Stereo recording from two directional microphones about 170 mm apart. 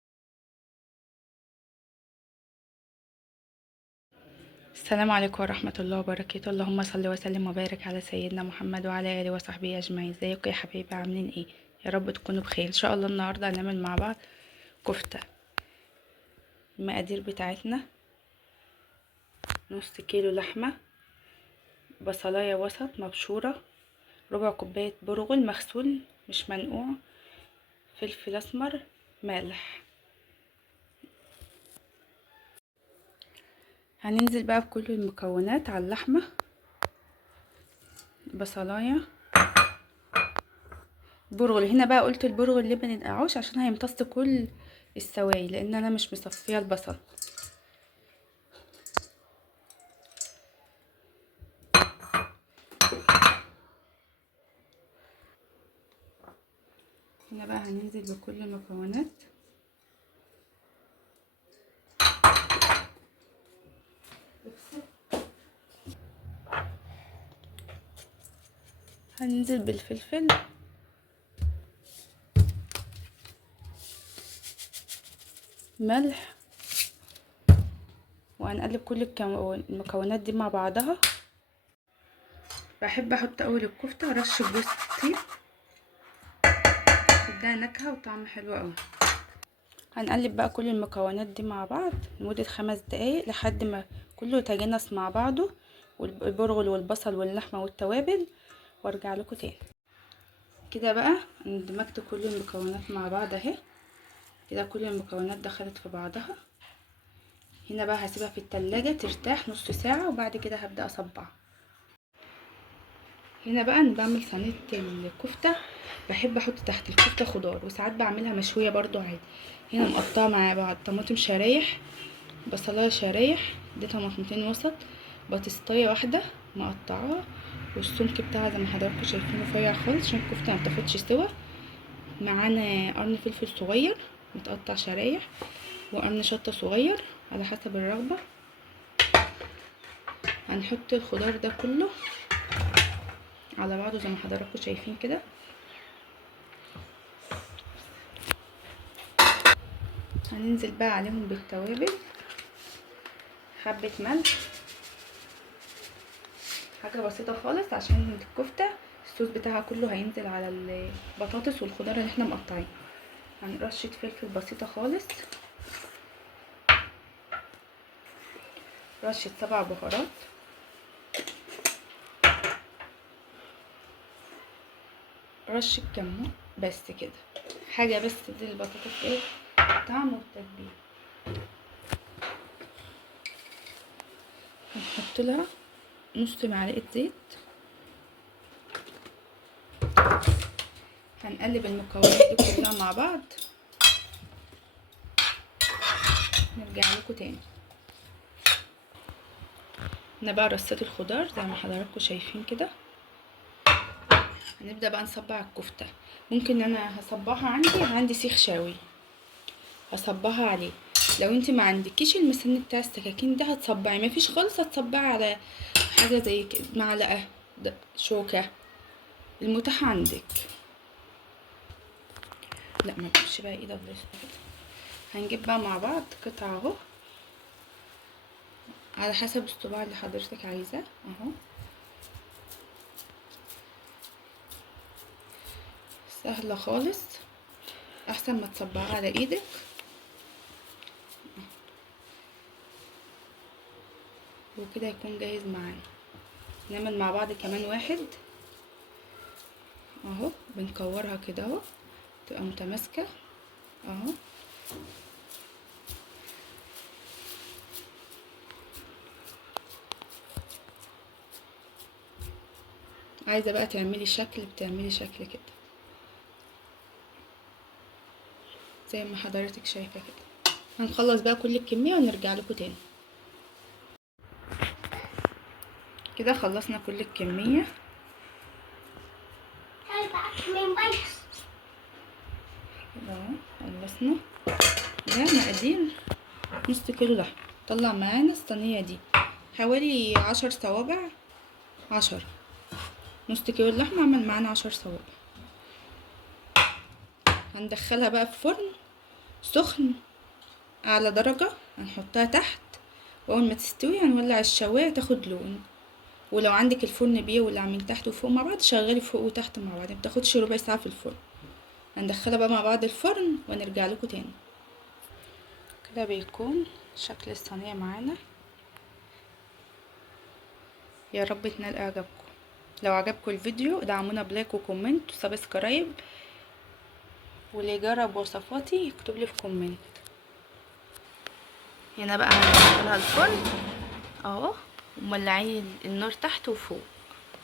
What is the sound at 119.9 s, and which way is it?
Speech, 45° right (ahead or behind).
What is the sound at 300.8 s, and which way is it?
A woman's voice, 55° right (ahead or behind).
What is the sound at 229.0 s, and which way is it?
Speech, 60° right (ahead or behind).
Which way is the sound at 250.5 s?
50° right (ahead or behind).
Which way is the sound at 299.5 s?
55° right (ahead or behind).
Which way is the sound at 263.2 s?
55° right (ahead or behind).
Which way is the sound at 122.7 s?
50° right (ahead or behind).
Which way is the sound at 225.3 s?
60° right (ahead or behind).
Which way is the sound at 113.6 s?
40° right (ahead or behind).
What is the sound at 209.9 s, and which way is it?
Speech, 45° right (ahead or behind).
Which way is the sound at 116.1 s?
65° right (ahead or behind).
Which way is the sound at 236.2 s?
60° right (ahead or behind).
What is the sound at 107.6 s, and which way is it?
Speech, 35° right (ahead or behind).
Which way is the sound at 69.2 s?
Centre (ahead or behind).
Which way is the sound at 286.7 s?
50° right (ahead or behind).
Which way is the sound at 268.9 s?
55° right (ahead or behind).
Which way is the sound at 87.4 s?
60° right (ahead or behind).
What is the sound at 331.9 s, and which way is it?
A woman's voice, 10° right (ahead or behind).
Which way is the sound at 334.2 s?
10° right (ahead or behind).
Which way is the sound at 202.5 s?
45° right (ahead or behind).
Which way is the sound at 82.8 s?
65° right (ahead or behind).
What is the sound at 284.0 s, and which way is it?
Speech, 45° right (ahead or behind).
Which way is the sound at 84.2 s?
20° right (ahead or behind).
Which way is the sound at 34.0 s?
Centre (ahead or behind).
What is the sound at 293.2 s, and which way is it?
A woman's voice, 55° right (ahead or behind).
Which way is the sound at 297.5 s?
50° right (ahead or behind).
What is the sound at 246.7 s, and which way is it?
Speech, 65° right (ahead or behind).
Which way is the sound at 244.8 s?
65° right (ahead or behind).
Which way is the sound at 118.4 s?
50° right (ahead or behind).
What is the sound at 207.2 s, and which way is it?
Speech, 55° right (ahead or behind).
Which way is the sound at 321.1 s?
Centre (ahead or behind).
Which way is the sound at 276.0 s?
55° right (ahead or behind).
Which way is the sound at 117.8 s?
35° right (ahead or behind).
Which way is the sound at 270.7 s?
50° right (ahead or behind).